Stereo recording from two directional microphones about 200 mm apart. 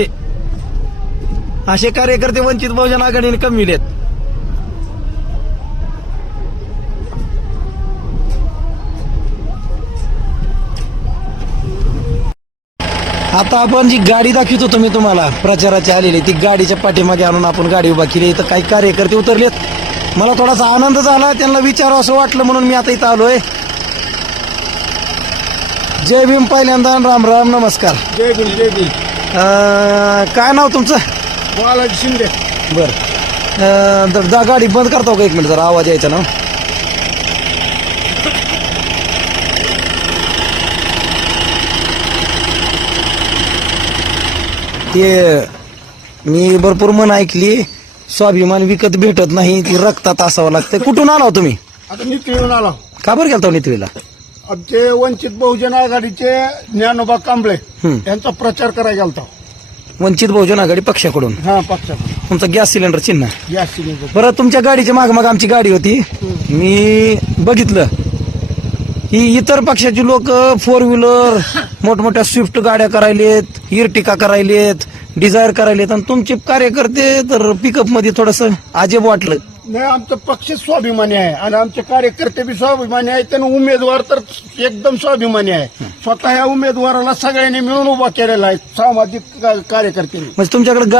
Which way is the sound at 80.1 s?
15° left (ahead or behind).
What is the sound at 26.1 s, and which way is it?
A man's voice, 25° right (ahead or behind).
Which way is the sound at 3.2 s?
10° right (ahead or behind).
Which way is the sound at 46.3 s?
15° right (ahead or behind).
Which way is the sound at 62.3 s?
10° right (ahead or behind).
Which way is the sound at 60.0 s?
15° right (ahead or behind).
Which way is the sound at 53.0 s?
20° right (ahead or behind).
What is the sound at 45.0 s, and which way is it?
Speech, 15° right (ahead or behind).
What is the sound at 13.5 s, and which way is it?
A man's voice, 30° right (ahead or behind).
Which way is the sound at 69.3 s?
15° right (ahead or behind).